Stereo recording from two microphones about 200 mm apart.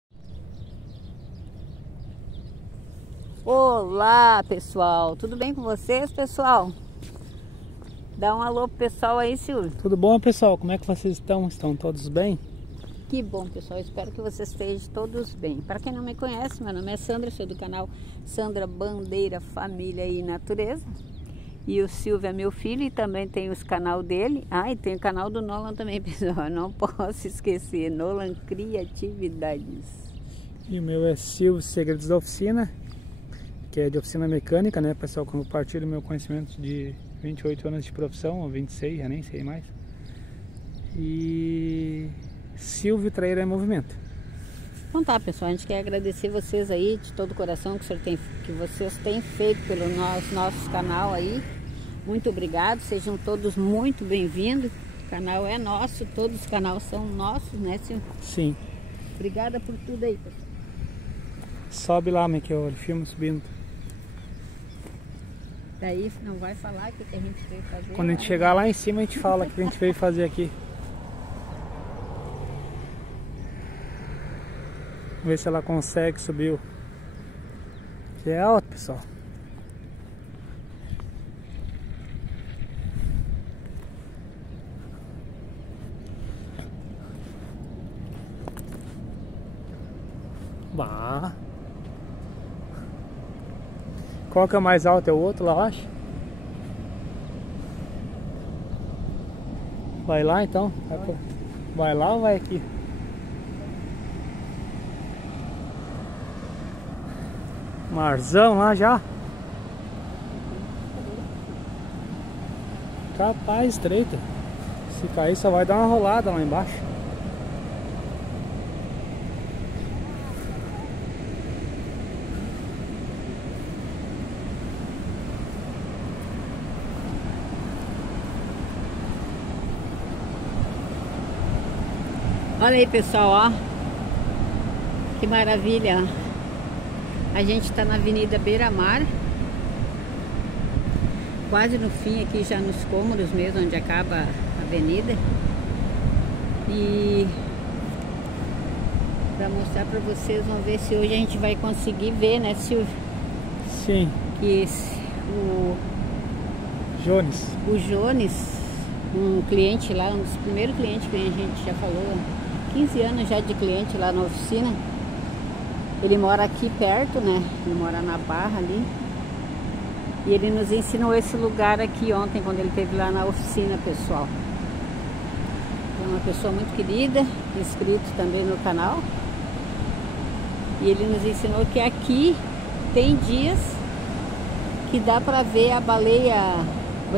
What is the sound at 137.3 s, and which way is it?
Speech, 45° right (ahead or behind).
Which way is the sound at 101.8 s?
25° left (ahead or behind).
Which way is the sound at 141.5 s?
55° right (ahead or behind).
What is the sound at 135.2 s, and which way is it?
Speech, 35° right (ahead or behind).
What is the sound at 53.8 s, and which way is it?
Speech, 35° right (ahead or behind).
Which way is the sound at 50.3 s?
20° right (ahead or behind).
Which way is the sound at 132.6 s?
40° right (ahead or behind).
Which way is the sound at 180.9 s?
30° right (ahead or behind).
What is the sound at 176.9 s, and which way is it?
Speech, 25° right (ahead or behind).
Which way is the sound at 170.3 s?
10° right (ahead or behind).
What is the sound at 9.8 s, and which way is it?
Speech, 20° left (ahead or behind).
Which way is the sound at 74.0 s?
50° left (ahead or behind).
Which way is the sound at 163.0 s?
30° right (ahead or behind).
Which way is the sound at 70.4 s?
Centre (ahead or behind).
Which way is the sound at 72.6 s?
35° left (ahead or behind).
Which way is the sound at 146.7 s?
50° right (ahead or behind).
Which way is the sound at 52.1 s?
35° right (ahead or behind).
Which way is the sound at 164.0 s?
20° right (ahead or behind).